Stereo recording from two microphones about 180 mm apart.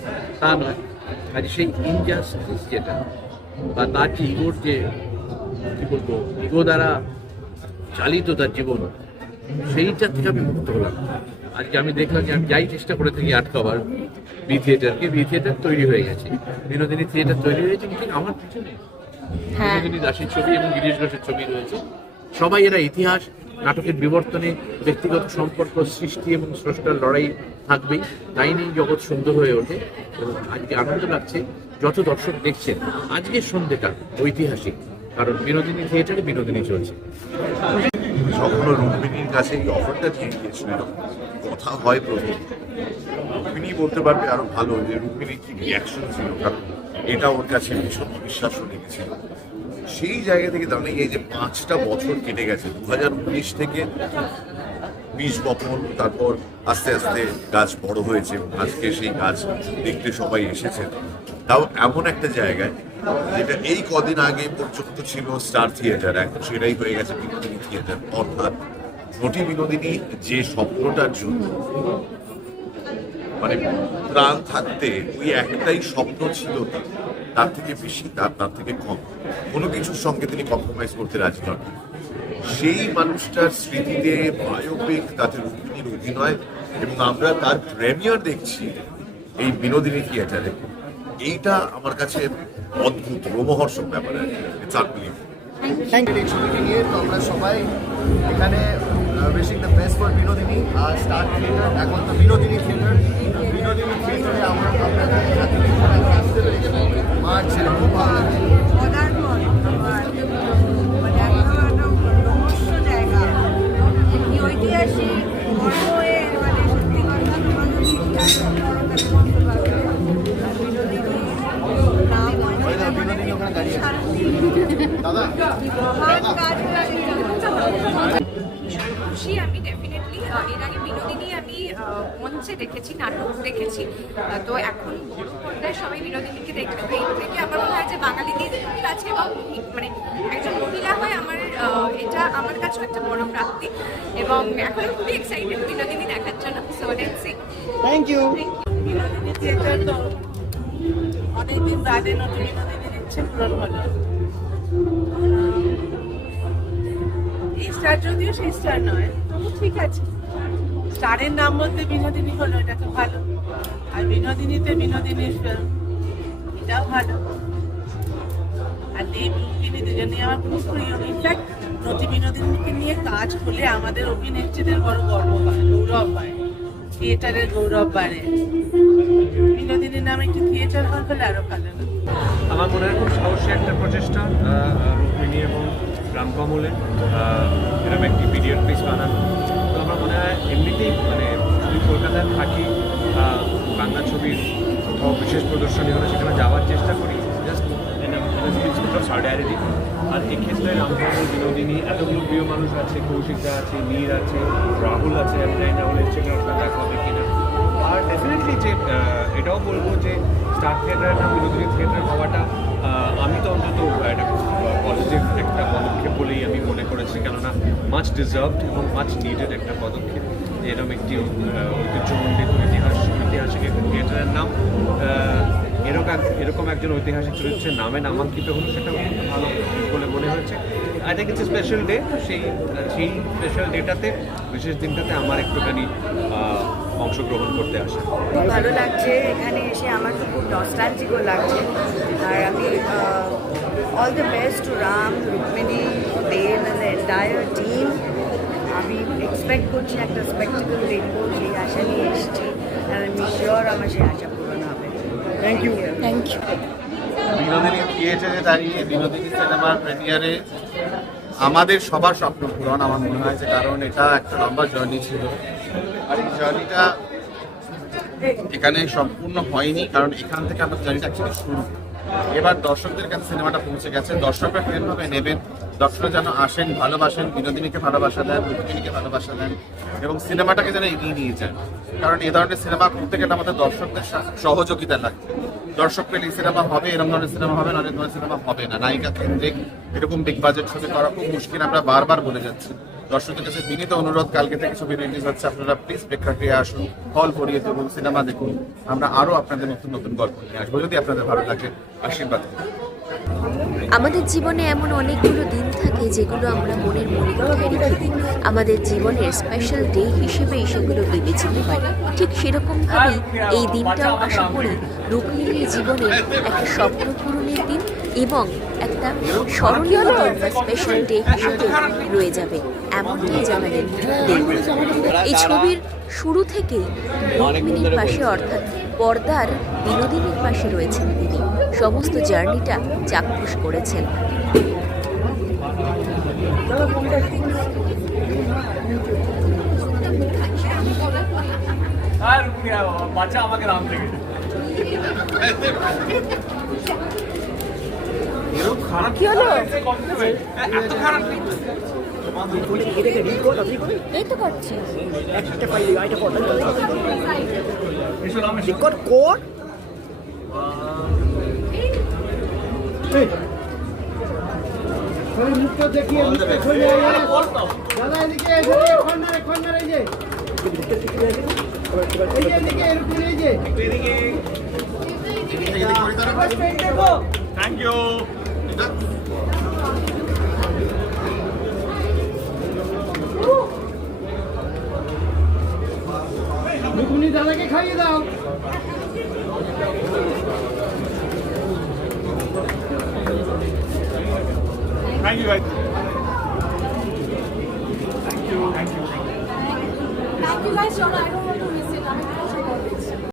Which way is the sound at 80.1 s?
Centre (ahead or behind).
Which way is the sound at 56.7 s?
Centre (ahead or behind).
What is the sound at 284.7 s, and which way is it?
A woman's voice, centre (ahead or behind).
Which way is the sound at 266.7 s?
5° left (ahead or behind).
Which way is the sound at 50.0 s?
5° left (ahead or behind).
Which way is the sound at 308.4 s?
Centre (ahead or behind).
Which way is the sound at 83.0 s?
10° left (ahead or behind).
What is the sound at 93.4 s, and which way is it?
A man's voice, centre (ahead or behind).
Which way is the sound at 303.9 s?
Centre (ahead or behind).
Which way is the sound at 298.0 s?
5° left (ahead or behind).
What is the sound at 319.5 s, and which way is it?
A woman's voice, centre (ahead or behind).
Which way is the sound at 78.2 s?
10° left (ahead or behind).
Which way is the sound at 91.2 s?
Centre (ahead or behind).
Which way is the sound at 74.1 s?
Centre (ahead or behind).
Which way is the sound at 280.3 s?
5° left (ahead or behind).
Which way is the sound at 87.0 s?
5° left (ahead or behind).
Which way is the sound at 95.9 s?
70° right (ahead or behind).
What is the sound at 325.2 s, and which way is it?
A woman's voice, centre (ahead or behind).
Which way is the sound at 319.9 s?
15° left (ahead or behind).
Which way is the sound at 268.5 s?
5° left (ahead or behind).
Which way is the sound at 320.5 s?
Centre (ahead or behind).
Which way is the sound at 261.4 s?
Centre (ahead or behind).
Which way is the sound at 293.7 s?
5° left (ahead or behind).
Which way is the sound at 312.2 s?
Centre (ahead or behind).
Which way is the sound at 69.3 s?
5° right (ahead or behind).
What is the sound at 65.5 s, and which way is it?
A man's voice, centre (ahead or behind).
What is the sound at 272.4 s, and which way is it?
A man's voice, 10° left (ahead or behind).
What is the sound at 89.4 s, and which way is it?
A man's voice, 10° left (ahead or behind).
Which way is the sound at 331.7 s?
Centre (ahead or behind).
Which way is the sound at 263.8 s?
15° left (ahead or behind).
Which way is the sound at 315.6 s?
Centre (ahead or behind).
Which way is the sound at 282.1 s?
5° left (ahead or behind).